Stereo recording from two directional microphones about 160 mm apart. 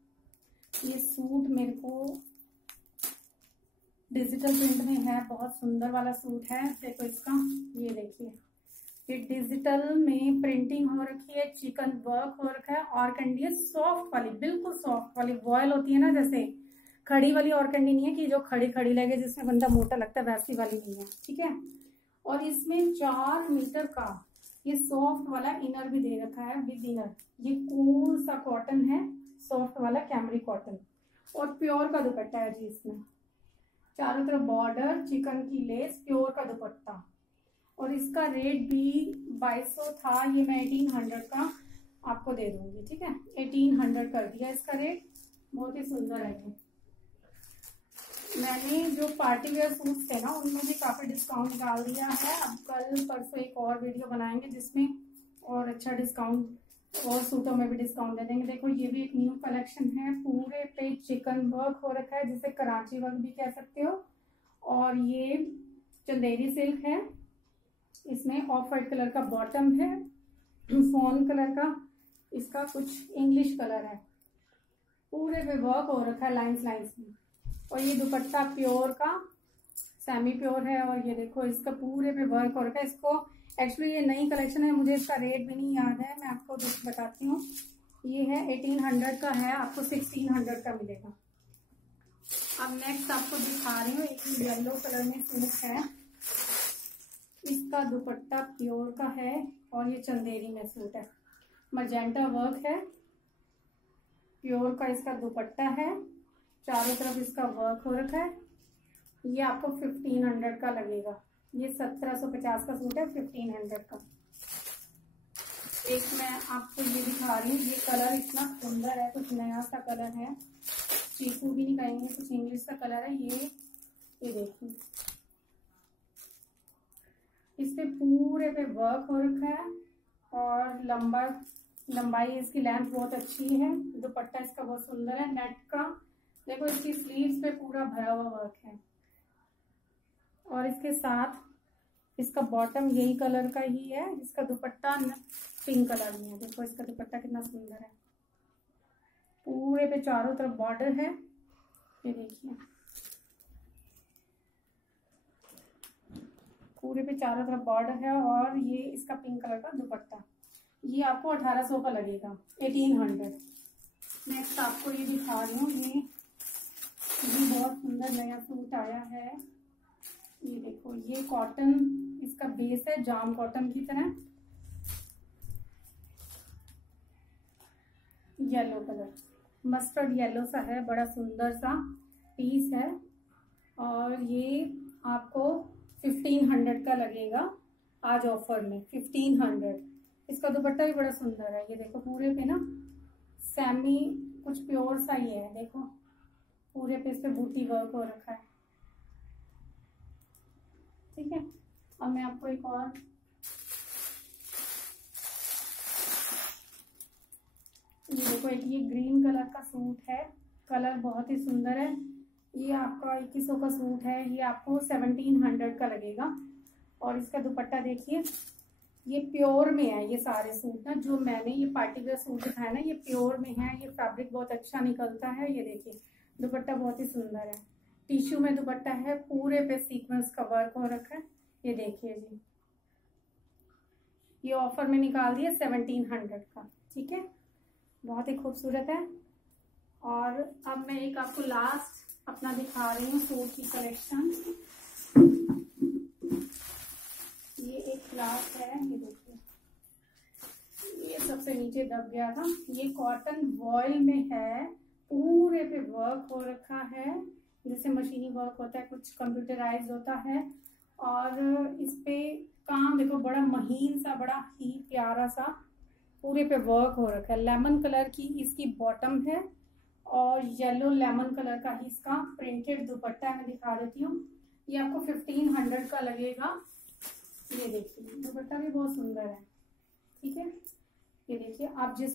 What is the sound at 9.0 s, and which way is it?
A woman's voice, 15° left (ahead or behind).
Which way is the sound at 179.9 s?
10° left (ahead or behind).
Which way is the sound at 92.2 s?
30° right (ahead or behind).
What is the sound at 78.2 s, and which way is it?
A woman's voice, 20° left (ahead or behind).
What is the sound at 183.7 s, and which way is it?
A woman's voice, 35° left (ahead or behind).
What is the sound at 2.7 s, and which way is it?
Music, 40° right (ahead or behind).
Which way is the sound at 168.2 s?
30° left (ahead or behind).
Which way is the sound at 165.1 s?
10° left (ahead or behind).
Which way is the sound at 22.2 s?
25° left (ahead or behind).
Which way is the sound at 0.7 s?
35° right (ahead or behind).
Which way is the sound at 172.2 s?
20° left (ahead or behind).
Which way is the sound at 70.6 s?
30° left (ahead or behind).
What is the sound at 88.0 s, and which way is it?
A woman's voice, 20° left (ahead or behind).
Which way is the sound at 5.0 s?
20° left (ahead or behind).